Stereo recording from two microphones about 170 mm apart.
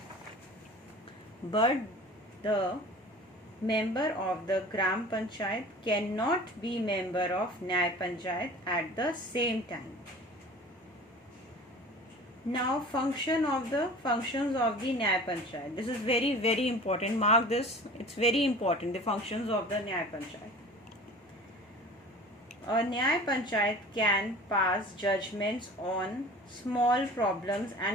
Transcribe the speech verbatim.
but the member of the Gram Panchayat cannot be member of Nyay Panchayat at the same time. Now, function of the functions of the Nyay Panchayat. This is very very important. Mark this. It's very important. The functions of the Nyay Panchayat. A Nyay Panchayat can pass judgments on small problems and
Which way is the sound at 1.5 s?
30° left (ahead or behind).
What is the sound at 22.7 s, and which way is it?
Speech, 30° left (ahead or behind).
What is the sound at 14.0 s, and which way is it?
A woman's voice, 30° left (ahead or behind).